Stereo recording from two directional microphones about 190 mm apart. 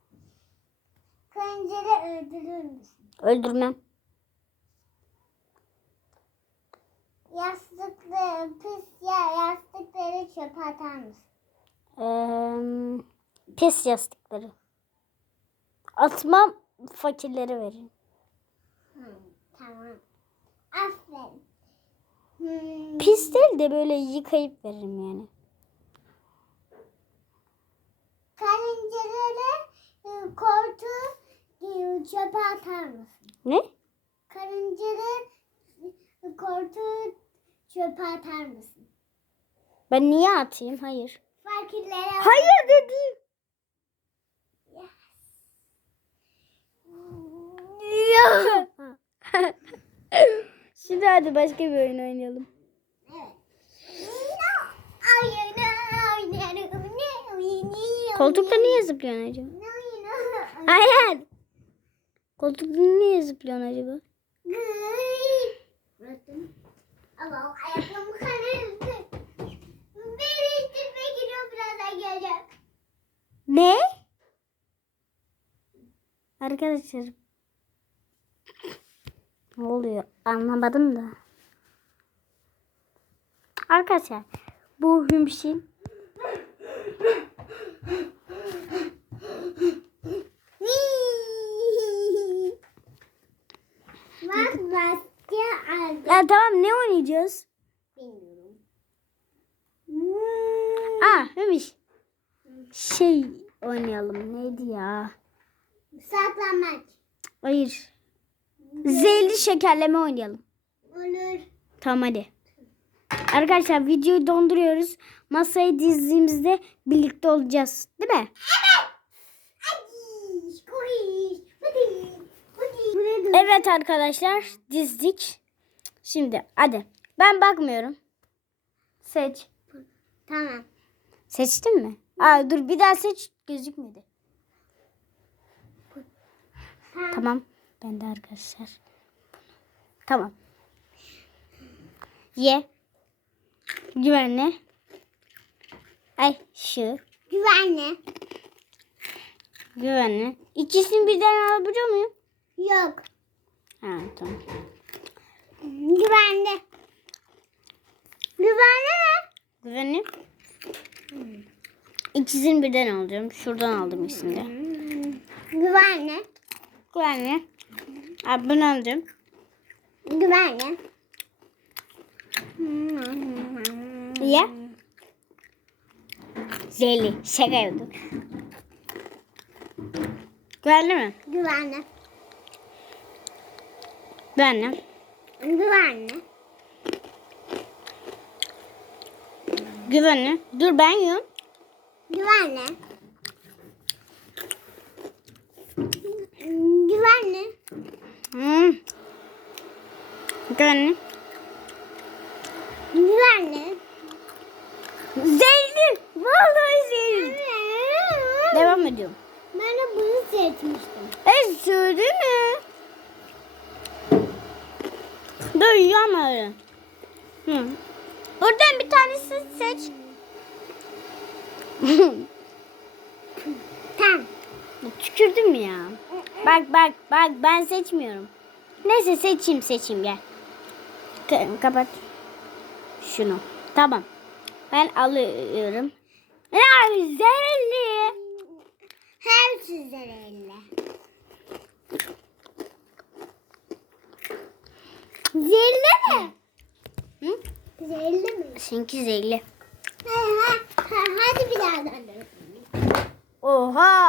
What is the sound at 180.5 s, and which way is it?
A child's voice, centre (ahead or behind).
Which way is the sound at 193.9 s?
5° left (ahead or behind).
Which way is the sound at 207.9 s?
35° right (ahead or behind).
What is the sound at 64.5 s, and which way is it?
Child singing, 5° right (ahead or behind).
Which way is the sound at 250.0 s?
15° right (ahead or behind).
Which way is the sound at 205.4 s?
10° left (ahead or behind).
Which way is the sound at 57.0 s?
30° right (ahead or behind).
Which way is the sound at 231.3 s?
10° left (ahead or behind).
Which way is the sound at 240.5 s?
10° right (ahead or behind).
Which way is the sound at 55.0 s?
35° right (ahead or behind).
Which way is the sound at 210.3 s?
35° right (ahead or behind).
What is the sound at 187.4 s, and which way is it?
Biting, 5° left (ahead or behind).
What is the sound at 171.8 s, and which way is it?
Biting, 10° left (ahead or behind).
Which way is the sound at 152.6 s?
25° right (ahead or behind).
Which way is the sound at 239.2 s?
50° right (ahead or behind).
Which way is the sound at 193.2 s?
5° left (ahead or behind).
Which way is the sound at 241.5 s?
5° right (ahead or behind).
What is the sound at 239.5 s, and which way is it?
A child's voice, 50° right (ahead or behind).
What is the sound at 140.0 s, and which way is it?
Speech, 10° left (ahead or behind).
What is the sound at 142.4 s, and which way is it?
A child's voice, 5° left (ahead or behind).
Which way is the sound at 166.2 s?
5° left (ahead or behind).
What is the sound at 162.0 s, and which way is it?
A woman's voice, 5° left (ahead or behind).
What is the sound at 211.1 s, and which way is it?
A woman's voice, 10° left (ahead or behind).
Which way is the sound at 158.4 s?
5° right (ahead or behind).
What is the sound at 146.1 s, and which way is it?
A woman's voice, 10° left (ahead or behind).